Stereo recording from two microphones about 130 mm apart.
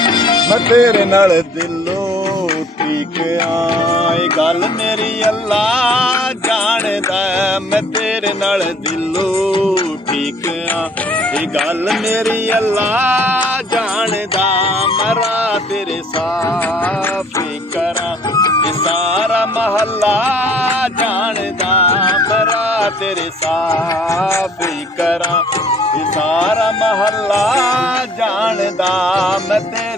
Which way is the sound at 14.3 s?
45° left (ahead or behind).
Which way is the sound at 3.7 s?
50° left (ahead or behind).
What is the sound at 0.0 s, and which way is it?
Music, 35° left (ahead or behind).